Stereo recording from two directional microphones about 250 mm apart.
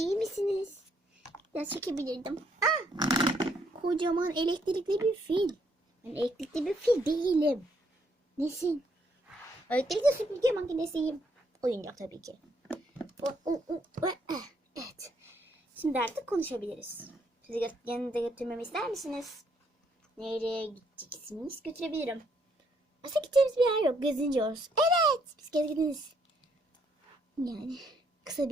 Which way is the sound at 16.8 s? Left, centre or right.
Centre.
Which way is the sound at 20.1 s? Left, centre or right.
Centre.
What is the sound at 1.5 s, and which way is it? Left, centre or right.
A woman's voice, centre.